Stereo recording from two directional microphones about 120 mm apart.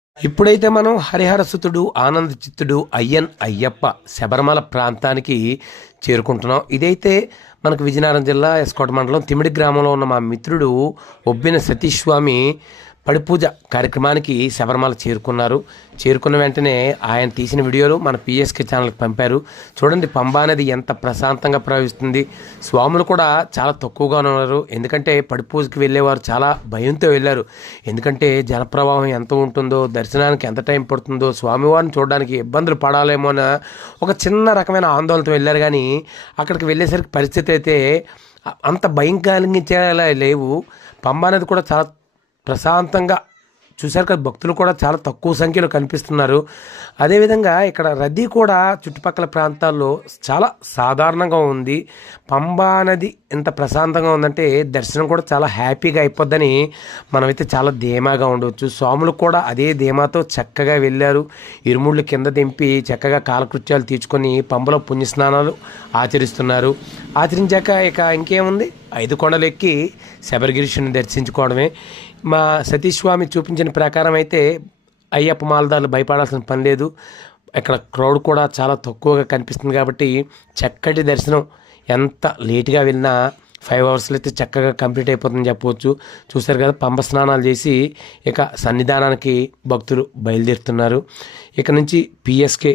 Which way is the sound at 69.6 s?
25° left (ahead or behind).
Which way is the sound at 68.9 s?
40° left (ahead or behind).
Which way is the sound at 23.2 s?
30° left (ahead or behind).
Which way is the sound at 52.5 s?
25° left (ahead or behind).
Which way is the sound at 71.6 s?
50° left (ahead or behind).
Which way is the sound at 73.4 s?
40° left (ahead or behind).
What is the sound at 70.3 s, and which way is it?
Speech, 40° left (ahead or behind).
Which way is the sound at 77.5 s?
40° left (ahead or behind).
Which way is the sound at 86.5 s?
45° left (ahead or behind).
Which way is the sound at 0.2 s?
35° left (ahead or behind).